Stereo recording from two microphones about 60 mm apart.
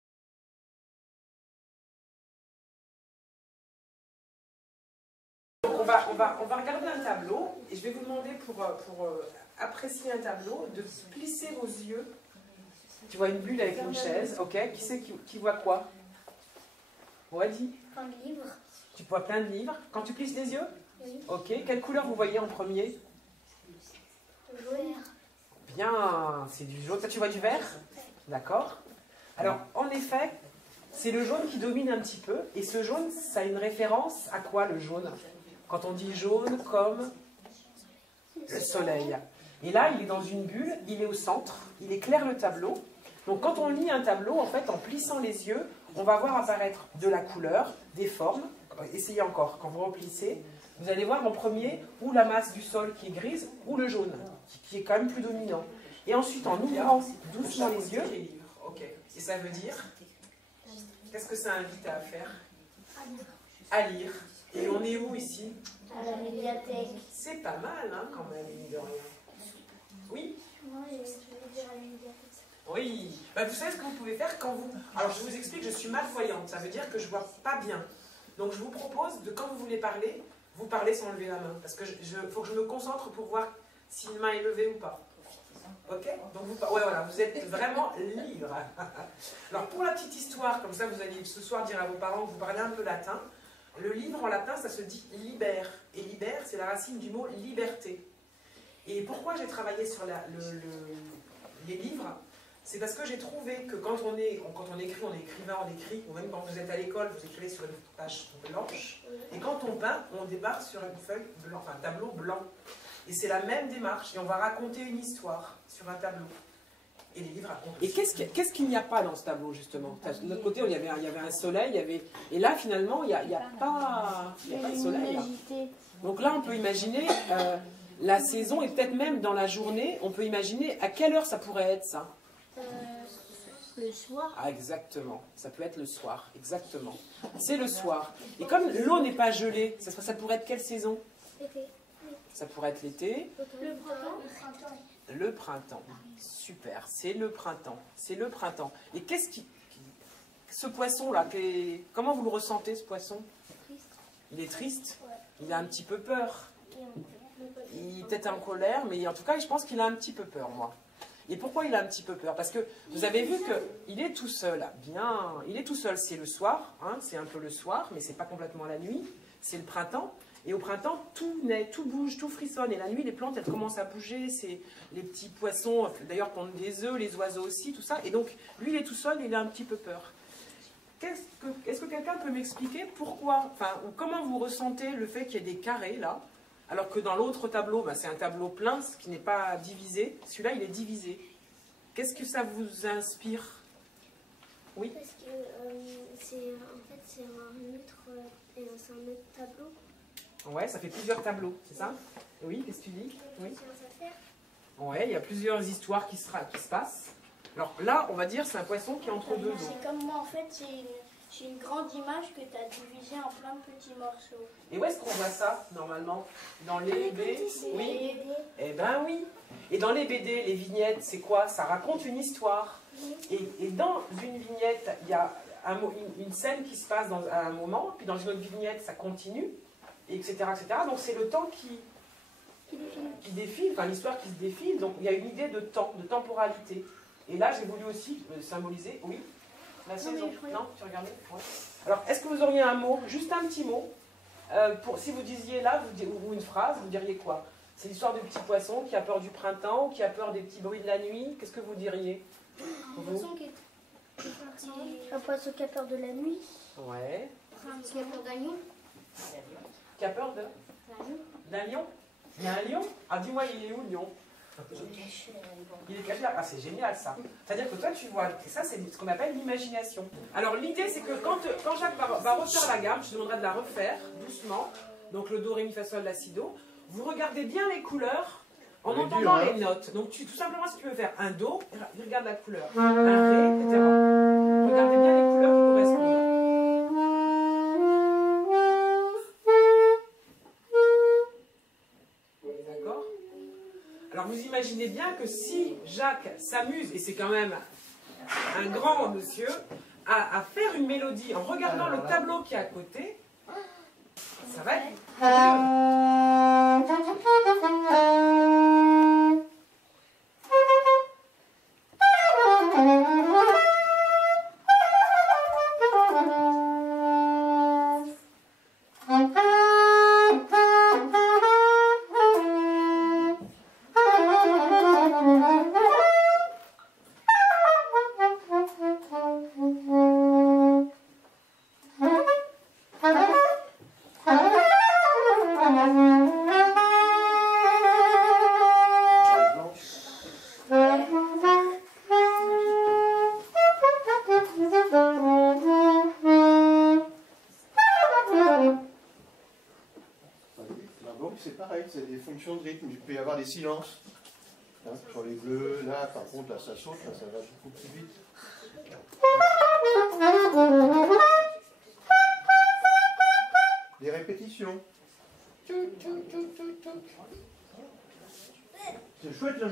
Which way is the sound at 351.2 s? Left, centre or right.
Centre.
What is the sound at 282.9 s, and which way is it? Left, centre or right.
Wind instrument, centre.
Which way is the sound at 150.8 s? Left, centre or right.
Centre.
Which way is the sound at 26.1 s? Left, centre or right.
Centre.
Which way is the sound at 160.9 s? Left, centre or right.
Left.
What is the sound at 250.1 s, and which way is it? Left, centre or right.
Speech, right.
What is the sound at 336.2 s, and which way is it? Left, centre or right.
Saxophone, centre.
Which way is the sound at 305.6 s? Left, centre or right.
Centre.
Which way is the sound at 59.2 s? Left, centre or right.
Centre.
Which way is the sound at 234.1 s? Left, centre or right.
Right.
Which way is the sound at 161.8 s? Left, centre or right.
Centre.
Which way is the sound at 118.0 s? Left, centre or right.
Left.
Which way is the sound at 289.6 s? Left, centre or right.
Centre.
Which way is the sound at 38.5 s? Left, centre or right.
Left.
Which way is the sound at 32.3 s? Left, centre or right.
Left.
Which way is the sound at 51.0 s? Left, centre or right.
Centre.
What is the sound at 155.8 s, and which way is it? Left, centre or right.
Speech, left.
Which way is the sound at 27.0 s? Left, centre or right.
Left.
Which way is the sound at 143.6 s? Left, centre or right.
Centre.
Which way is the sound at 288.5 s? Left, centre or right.
Centre.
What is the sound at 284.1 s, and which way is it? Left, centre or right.
Brass instrument, centre.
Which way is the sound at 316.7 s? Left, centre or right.
Centre.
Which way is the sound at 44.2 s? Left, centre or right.
Left.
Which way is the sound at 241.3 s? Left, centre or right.
Right.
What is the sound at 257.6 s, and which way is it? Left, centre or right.
A woman's voice, centre.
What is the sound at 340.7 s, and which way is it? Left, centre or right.
Music, centre.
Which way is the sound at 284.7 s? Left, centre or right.
Left.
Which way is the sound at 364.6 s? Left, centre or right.
Centre.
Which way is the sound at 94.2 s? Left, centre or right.
Centre.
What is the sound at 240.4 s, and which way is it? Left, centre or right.
Speech, centre.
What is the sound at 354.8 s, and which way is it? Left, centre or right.
A man's voice, centre.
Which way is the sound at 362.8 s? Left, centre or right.
Centre.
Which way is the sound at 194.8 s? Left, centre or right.
Centre.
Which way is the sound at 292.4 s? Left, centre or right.
Centre.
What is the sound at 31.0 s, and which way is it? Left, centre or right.
A woman's voice, centre.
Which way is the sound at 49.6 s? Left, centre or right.
Left.